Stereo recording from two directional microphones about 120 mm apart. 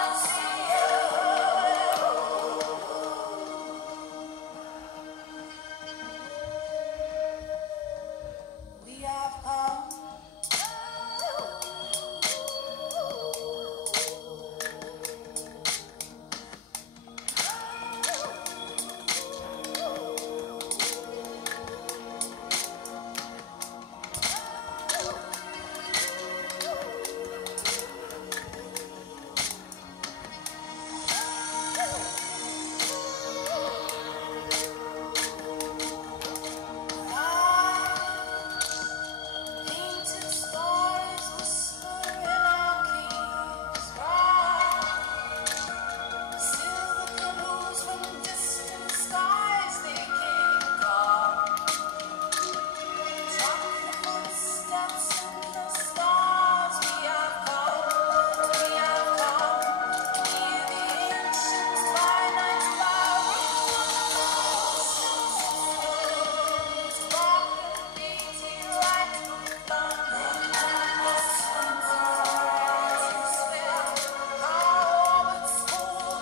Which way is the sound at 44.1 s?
35° left (ahead or behind).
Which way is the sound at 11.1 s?
40° left (ahead or behind).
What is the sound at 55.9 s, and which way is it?
Music, 40° left (ahead or behind).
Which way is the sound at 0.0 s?
35° left (ahead or behind).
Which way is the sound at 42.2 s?
40° left (ahead or behind).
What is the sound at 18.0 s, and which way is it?
Music, 35° left (ahead or behind).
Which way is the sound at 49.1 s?
40° left (ahead or behind).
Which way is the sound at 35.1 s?
35° left (ahead or behind).